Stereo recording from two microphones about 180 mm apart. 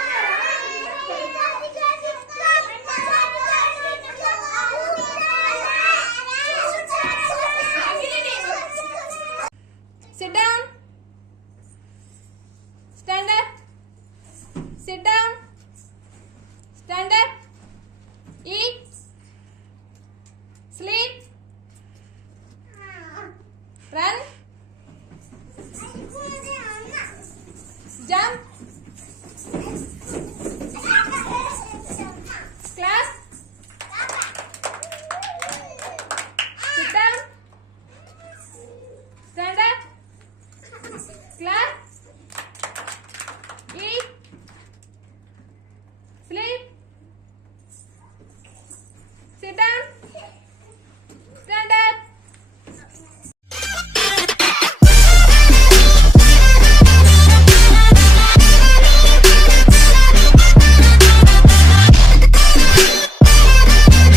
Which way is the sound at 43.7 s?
60° right (ahead or behind).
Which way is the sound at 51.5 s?
65° right (ahead or behind).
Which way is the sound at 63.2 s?
Centre (ahead or behind).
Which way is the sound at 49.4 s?
65° right (ahead or behind).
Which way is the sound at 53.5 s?
Centre (ahead or behind).